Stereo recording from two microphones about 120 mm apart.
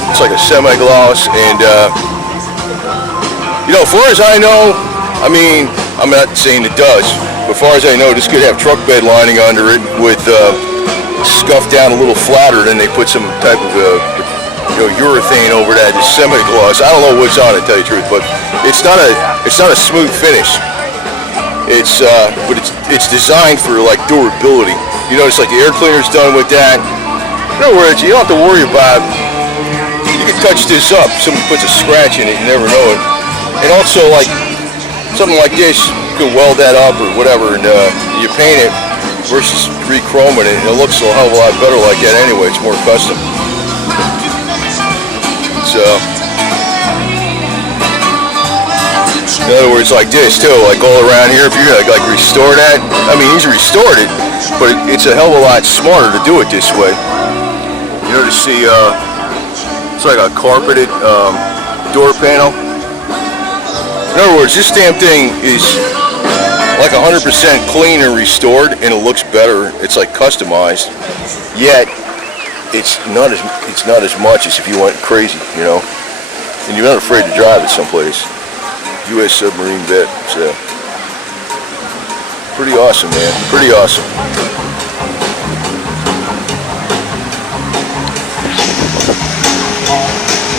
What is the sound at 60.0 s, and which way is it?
Speech, 35° right (ahead or behind).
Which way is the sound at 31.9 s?
45° right (ahead or behind).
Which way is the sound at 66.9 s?
40° right (ahead or behind).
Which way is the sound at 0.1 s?
35° right (ahead or behind).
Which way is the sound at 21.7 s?
40° right (ahead or behind).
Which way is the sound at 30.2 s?
40° right (ahead or behind).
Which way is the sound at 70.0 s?
35° right (ahead or behind).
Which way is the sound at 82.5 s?
35° right (ahead or behind).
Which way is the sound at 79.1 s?
35° right (ahead or behind).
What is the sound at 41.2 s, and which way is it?
Speech, 55° right (ahead or behind).